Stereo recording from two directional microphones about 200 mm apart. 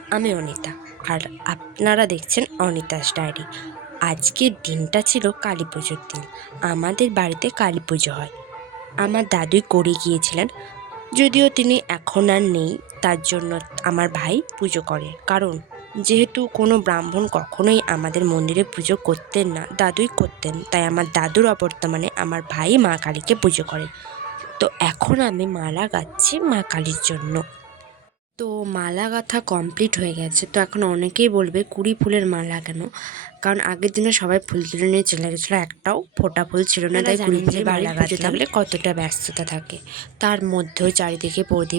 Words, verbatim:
আমি অনিতা, আর আপনারা দেখছেন অনিতাস ডায়েরি। আজকের দিনটা ছিল কালী পুজোর দিন। আমাদের বাড়িতে কালী পুজো হয়। আমার দাদুই করে গিয়েছিলেন, যদিও তিনি এখন আর নেই, তার জন্য আমার ভাই পুজো করে। কারণ যেহেতু কোনো ব্রাহ্মণ কখনোই আমাদের মন্দিরে পুজো করতেন না, দাদুই করতেন, তাই আমার দাদুর অবর্তমানে আমার ভাই মা কালীকে পুজো করে। তো এখন আমি মালা গাচ্ছি মা কালীর জন্য। তো মালা গাঁথা কমপ্লিট হয়ে গেছে। তো এখন অনেকেই বলবে কুড়ি ফুলের মালা কেন, কারণ আগের দিনে সবাই ফুল তুলে নিয়ে চলে গেছিলো, একটাও ফোটা ফুল ছিল না, তাই কুড়ি ফুলের মালা গাঁথতে থাকলে কতটা ব্যস্ততা থাকে। তার মধ্যেও চারিদিকে প্রদীপ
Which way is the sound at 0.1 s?
45° right (ahead or behind).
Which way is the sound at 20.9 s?
50° right (ahead or behind).